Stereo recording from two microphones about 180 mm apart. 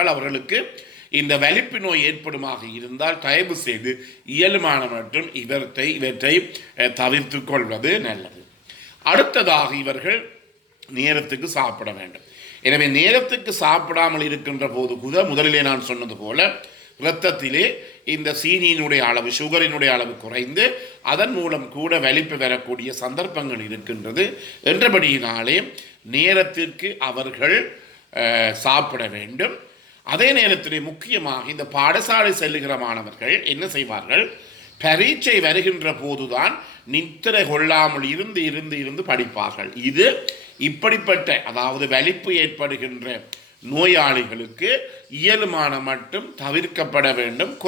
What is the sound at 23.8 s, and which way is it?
A man's voice, 20° right (ahead or behind).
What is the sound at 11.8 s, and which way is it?
A man's voice, 15° right (ahead or behind).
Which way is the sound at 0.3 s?
25° right (ahead or behind).